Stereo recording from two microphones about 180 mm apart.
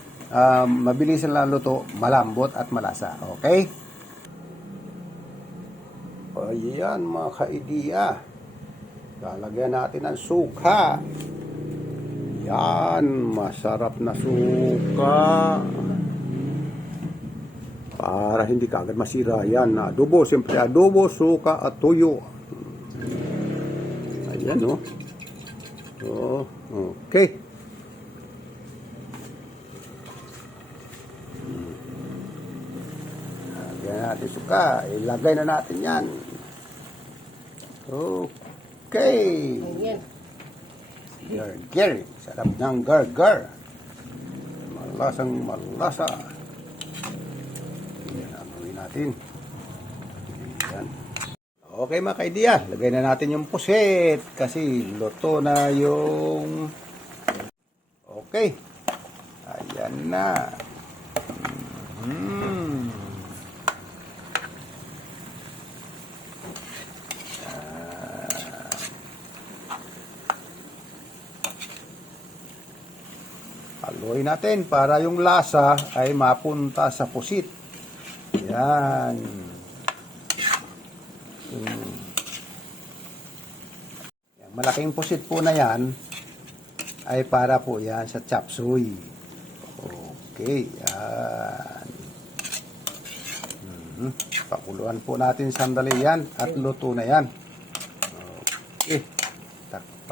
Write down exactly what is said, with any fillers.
uh, mabilis lang luto, malambot at malasa. Okay? Ayan mga ka-idea. Lalagyan natin ng suka. Yan, masarap na suka. Para hindi kaagad masira. Yan, adobo. Siyempre, adobo, suka at tuyo. Ayan, no? Oh, okay. Lagyan natin suka. Ilagay na natin yan. Okay. Ayan. Gar-gar. Sarap ng gar-gar. Malasang malasa. Ayan, ang gawin natin. Ayan. Okay mga ka-idea, lagay na natin yung pusit. Kasi luto na yung... Okay. Ayan na. Hmm. Haluin natin para yung lasa ay mapunta sa pusit. Yan. Hmm. Yan. Malaking pusit po na yan ay para po yan sa chop suey. Okay. Yan. Hmm. Pakuluan po natin sandali yan at luto na yan. Okay.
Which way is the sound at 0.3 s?
Centre (ahead or behind).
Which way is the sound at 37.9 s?
10° left (ahead or behind).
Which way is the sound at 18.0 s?
15° left (ahead or behind).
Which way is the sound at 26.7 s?
15° left (ahead or behind).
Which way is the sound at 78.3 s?
5° left (ahead or behind).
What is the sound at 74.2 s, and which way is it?
Speech, centre (ahead or behind).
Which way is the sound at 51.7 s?
5° left (ahead or behind).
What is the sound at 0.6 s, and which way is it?
Speech, 10° left (ahead or behind).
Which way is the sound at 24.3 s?
25° left (ahead or behind).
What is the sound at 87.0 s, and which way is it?
Speech, centre (ahead or behind).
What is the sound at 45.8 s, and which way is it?
Speech, 10° left (ahead or behind).